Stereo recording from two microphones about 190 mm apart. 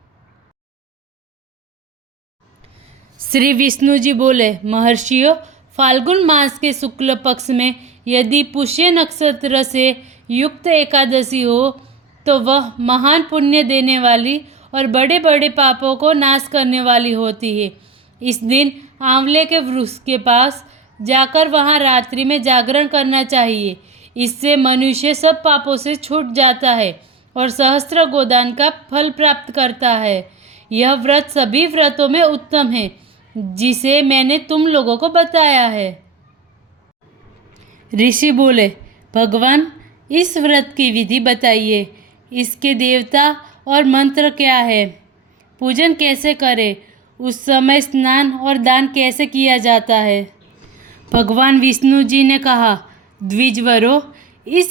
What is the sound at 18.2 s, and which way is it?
A woman's voice, 35° right (ahead or behind).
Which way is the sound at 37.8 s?
45° right (ahead or behind).